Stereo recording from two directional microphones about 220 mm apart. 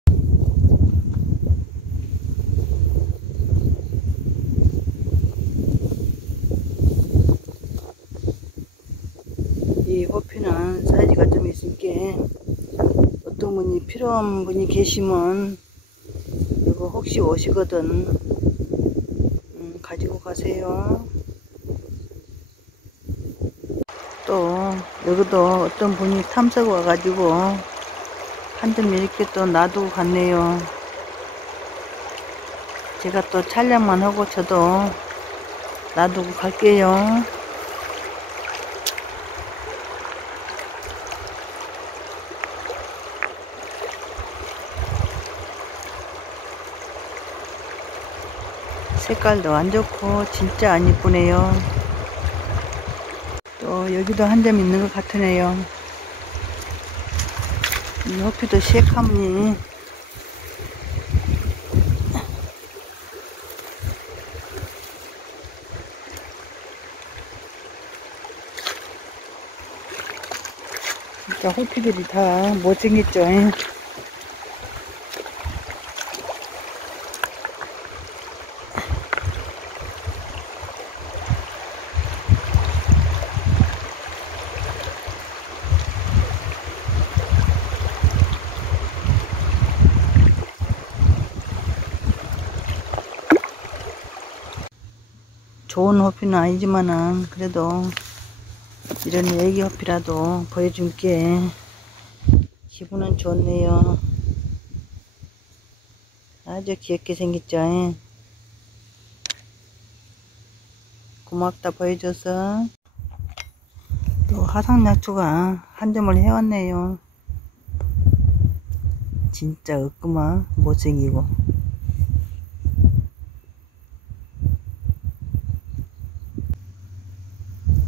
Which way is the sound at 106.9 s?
5° right (ahead or behind).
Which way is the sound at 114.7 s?
Centre (ahead or behind).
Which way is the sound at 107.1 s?
5° left (ahead or behind).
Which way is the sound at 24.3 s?
5° left (ahead or behind).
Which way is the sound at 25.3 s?
Centre (ahead or behind).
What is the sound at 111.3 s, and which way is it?
Speech, 5° left (ahead or behind).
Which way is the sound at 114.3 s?
Centre (ahead or behind).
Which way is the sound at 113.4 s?
30° left (ahead or behind).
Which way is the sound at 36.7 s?
Centre (ahead or behind).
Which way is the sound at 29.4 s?
Centre (ahead or behind).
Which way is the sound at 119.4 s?
Centre (ahead or behind).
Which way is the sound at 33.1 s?
Centre (ahead or behind).